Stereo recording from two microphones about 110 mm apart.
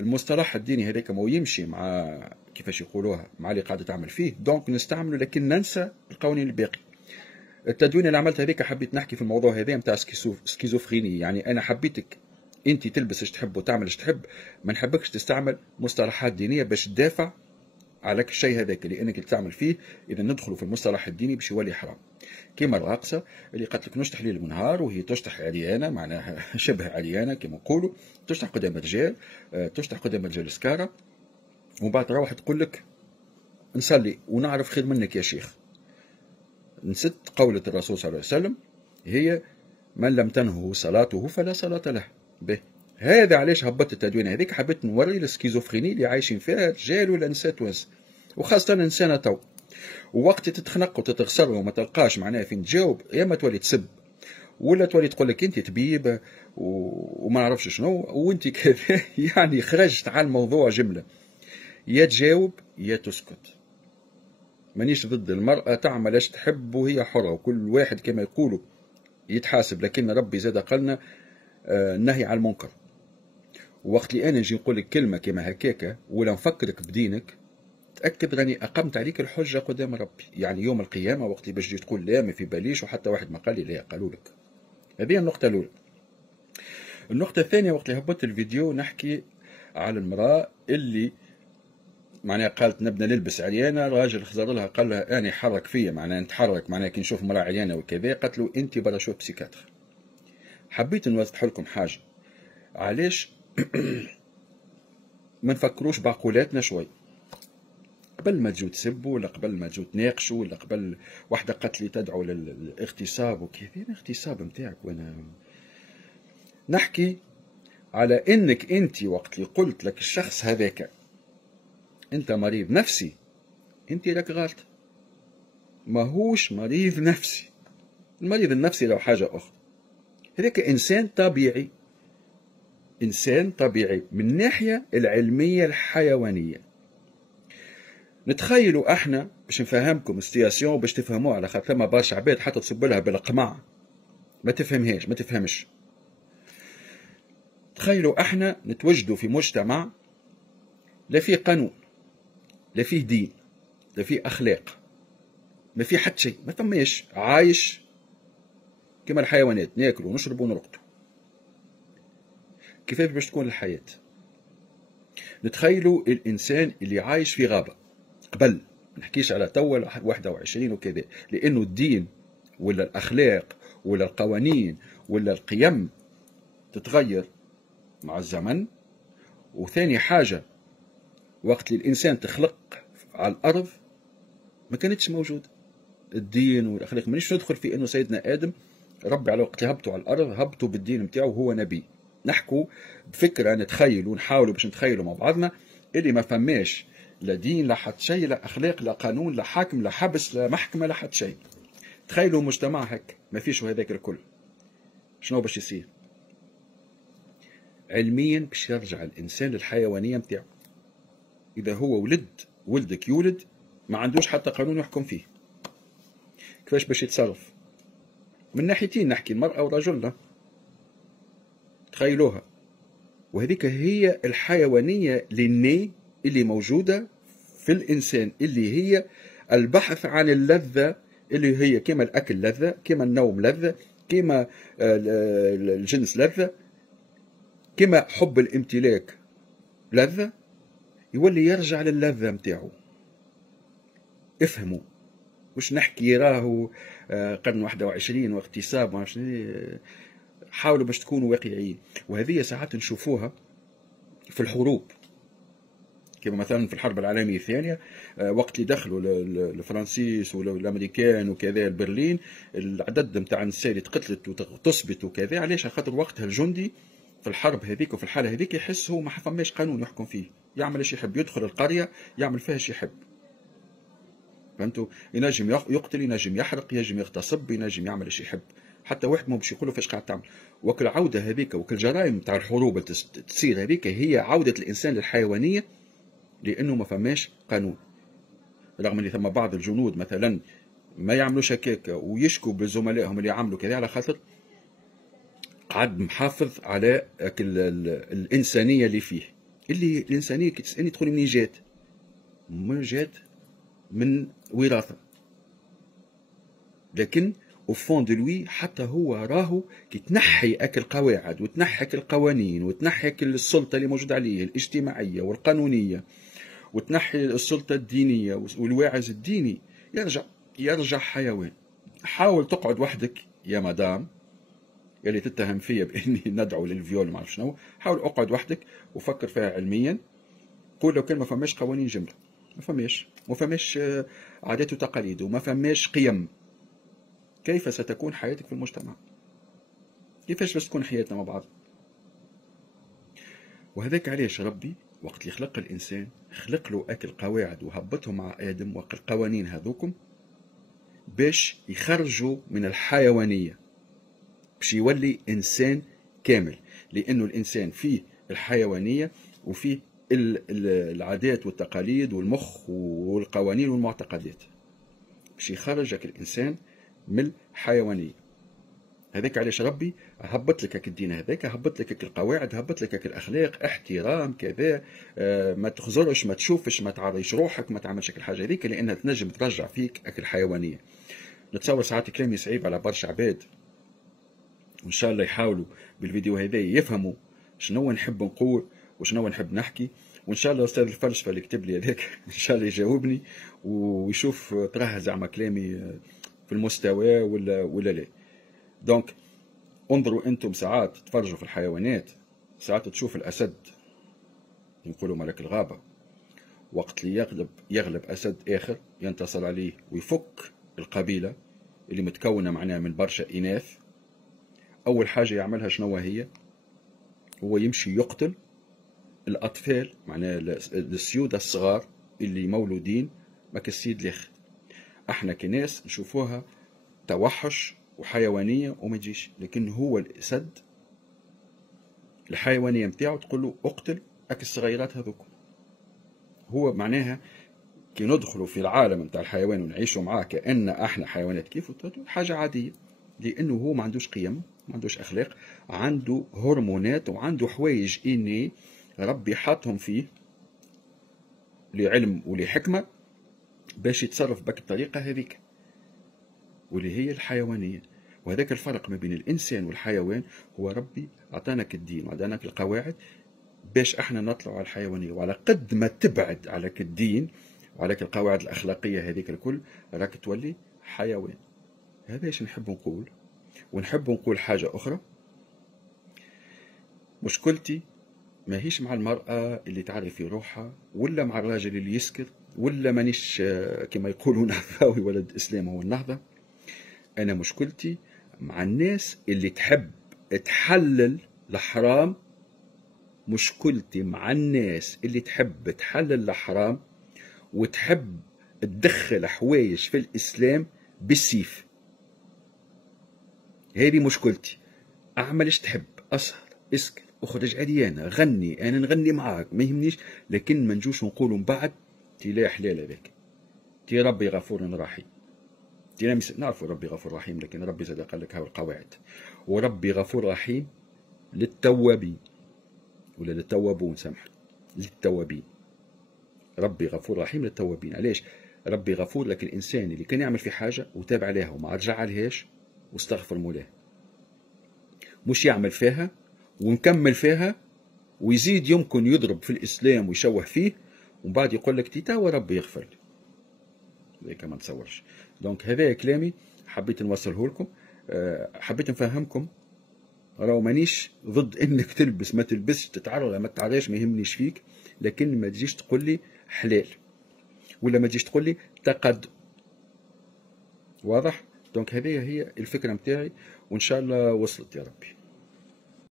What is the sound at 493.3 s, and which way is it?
Speech, 20° right (ahead or behind).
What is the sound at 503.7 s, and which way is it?
Speech, 15° right (ahead or behind).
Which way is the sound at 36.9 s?
20° right (ahead or behind).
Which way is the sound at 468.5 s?
20° right (ahead or behind).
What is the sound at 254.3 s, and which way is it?
Speech, 20° right (ahead or behind).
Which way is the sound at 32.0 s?
20° right (ahead or behind).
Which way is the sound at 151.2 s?
20° right (ahead or behind).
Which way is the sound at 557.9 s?
20° right (ahead or behind).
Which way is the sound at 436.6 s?
15° right (ahead or behind).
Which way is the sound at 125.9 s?
15° right (ahead or behind).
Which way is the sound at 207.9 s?
15° right (ahead or behind).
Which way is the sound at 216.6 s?
15° right (ahead or behind).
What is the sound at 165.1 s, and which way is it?
Speech, 15° right (ahead or behind).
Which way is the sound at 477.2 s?
20° right (ahead or behind).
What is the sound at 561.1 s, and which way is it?
Speech, 15° right (ahead or behind).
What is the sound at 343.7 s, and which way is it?
Speech, 15° right (ahead or behind).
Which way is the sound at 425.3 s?
20° right (ahead or behind).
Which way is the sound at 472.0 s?
15° right (ahead or behind).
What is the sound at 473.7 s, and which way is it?
Speech, 15° right (ahead or behind).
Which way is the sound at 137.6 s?
20° right (ahead or behind).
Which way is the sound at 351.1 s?
20° right (ahead or behind).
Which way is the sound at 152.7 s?
15° right (ahead or behind).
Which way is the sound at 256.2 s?
15° right (ahead or behind).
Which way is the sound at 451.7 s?
15° right (ahead or behind).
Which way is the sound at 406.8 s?
15° right (ahead or behind).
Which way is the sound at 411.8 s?
15° right (ahead or behind).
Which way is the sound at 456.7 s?
15° right (ahead or behind).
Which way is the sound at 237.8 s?
15° right (ahead or behind).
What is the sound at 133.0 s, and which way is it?
Speech, 15° right (ahead or behind).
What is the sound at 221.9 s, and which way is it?
A man's voice, 15° right (ahead or behind).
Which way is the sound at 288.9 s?
15° right (ahead or behind).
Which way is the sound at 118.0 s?
15° right (ahead or behind).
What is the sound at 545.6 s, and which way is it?
Speech, 20° right (ahead or behind).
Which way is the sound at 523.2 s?
15° right (ahead or behind).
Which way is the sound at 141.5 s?
20° right (ahead or behind).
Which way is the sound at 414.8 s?
20° right (ahead or behind).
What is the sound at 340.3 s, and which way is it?
Speech, 15° right (ahead or behind).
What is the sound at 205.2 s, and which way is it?
Speech, 20° right (ahead or behind).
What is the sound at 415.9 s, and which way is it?
Speech, 15° right (ahead or behind).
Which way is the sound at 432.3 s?
15° right (ahead or behind).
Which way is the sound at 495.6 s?
20° right (ahead or behind).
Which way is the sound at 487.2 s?
15° right (ahead or behind).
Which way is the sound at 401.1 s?
15° right (ahead or behind).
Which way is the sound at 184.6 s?
20° right (ahead or behind).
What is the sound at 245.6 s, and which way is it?
A man's voice, 15° right (ahead or behind).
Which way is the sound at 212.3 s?
20° right (ahead or behind).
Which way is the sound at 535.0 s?
20° right (ahead or behind).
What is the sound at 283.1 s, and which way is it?
Speech, 20° right (ahead or behind).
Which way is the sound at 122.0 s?
20° right (ahead or behind).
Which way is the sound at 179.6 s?
15° right (ahead or behind).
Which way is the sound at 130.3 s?
15° right (ahead or behind).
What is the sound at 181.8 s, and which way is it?
Speech, 20° right (ahead or behind).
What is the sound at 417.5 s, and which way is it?
Speech, 15° right (ahead or behind).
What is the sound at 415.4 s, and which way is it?
Speech, 5° right (ahead or behind).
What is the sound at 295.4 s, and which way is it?
Speech, 20° right (ahead or behind).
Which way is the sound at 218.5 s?
15° right (ahead or behind).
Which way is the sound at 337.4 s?
20° right (ahead or behind).